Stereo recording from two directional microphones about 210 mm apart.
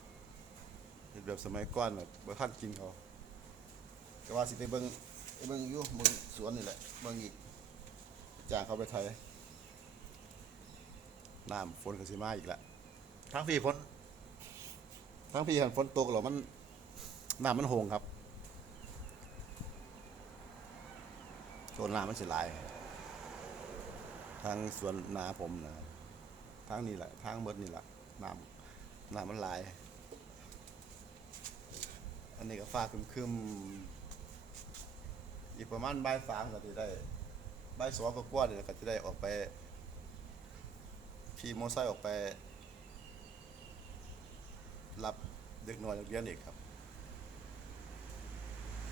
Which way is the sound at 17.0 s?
5° right (ahead or behind).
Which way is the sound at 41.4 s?
Centre (ahead or behind).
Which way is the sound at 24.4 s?
5° right (ahead or behind).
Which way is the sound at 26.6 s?
Centre (ahead or behind).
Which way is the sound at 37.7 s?
5° left (ahead or behind).